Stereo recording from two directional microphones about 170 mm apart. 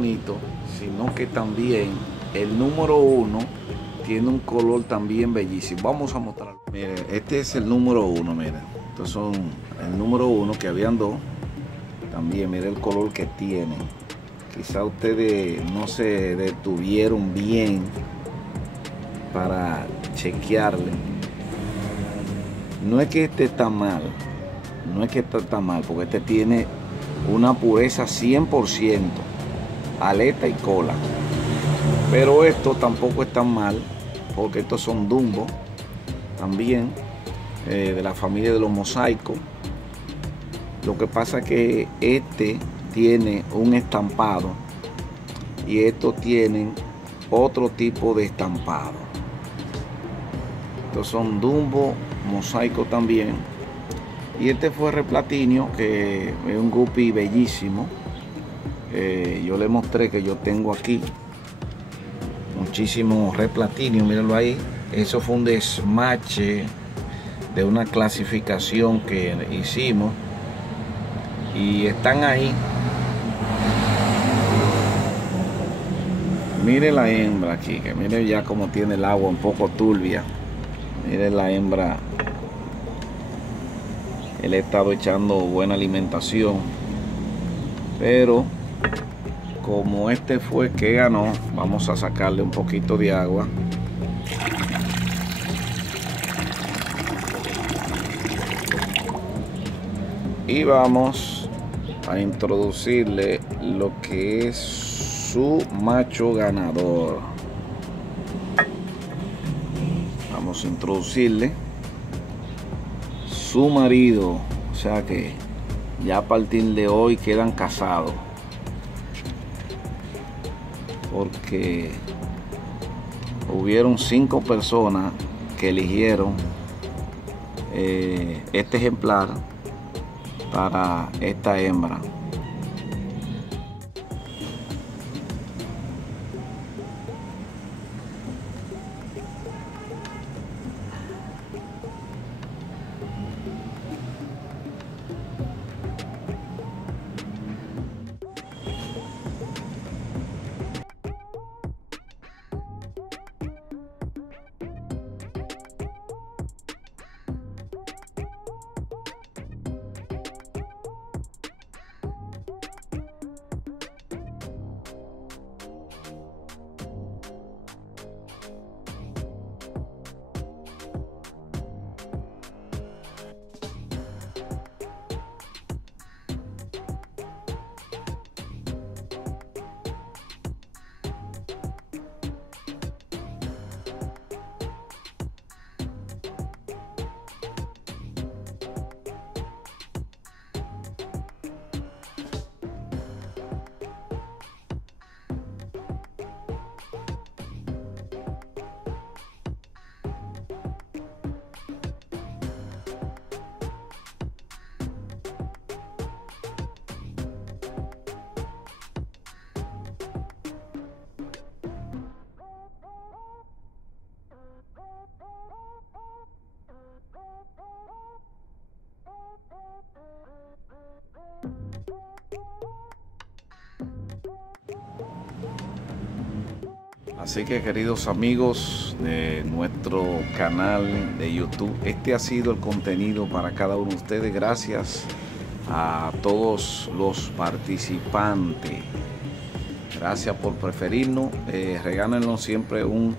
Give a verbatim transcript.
sino que también el número uno tiene un color también bellísimo. Vamos a mostrarlo. Miren, este es el número uno, miren. Estos son el número uno, que habían dos. También miren el color que tiene. Quizá ustedes no se detuvieron bien para chequearle. No es que este está mal, no es que este está mal, porque este tiene una pureza cien por ciento, aleta y cola. Pero esto tampoco está mal, porque estos son Dumbo, también eh, de la familia de los mosaicos. Lo que pasa es que este tiene un estampado y estos tienen otro tipo de estampado. Estos son Dumbo mosaico también. Y este fue Replatinio, que es un guppy bellísimo. Eh, yo le mostré que yo tengo aquí muchísimos Replatinio, mírenlo ahí. Eso fue un desmache de una clasificación que hicimos y están ahí. Mire la hembra aquí, que mire ya como tiene el agua un poco turbia. Mire la hembra, le he estado echando buena alimentación, pero como este fue que ganó, vamos a sacarle un poquito de agua. Y vamos a introducirle lo que es su macho ganador. Vamos a introducirle su marido, o sea que ya a partir de hoy quedan casados, porque hubieron cinco personas que eligieron eh, este ejemplar para esta hembra. Así que, queridos amigos de nuestro canal de YouTube, este ha sido el contenido para cada uno de ustedes. Gracias a todos los participantes. Gracias por preferirnos. Eh, regálenos siempre un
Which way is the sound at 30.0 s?
5° right (ahead or behind).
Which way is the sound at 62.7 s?
Centre (ahead or behind).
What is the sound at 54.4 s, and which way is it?
Speech, 5° right (ahead or behind).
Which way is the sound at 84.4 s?
5° right (ahead or behind).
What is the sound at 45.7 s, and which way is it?
Speech, centre (ahead or behind).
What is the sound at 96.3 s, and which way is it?
Water, 5° right (ahead or behind).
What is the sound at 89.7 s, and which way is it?
Speech, 5° left (ahead or behind).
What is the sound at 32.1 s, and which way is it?
Speech, 5° right (ahead or behind).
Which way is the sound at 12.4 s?
Centre (ahead or behind).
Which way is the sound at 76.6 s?
5° left (ahead or behind).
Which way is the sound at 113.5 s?
Centre (ahead or behind).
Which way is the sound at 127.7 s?
5° left (ahead or behind).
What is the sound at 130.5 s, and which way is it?
Speech, centre (ahead or behind).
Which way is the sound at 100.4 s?
5° left (ahead or behind).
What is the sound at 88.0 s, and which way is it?
Speech, centre (ahead or behind).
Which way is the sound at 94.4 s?
10° right (ahead or behind).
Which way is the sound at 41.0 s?
Centre (ahead or behind).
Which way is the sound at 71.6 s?
5° right (ahead or behind).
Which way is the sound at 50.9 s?
Centre (ahead or behind).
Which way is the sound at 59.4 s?
20° right (ahead or behind).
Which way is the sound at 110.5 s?
Centre (ahead or behind).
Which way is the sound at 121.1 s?
Centre (ahead or behind).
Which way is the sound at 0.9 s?
Centre (ahead or behind).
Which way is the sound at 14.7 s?
5° left (ahead or behind).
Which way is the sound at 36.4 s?
Centre (ahead or behind).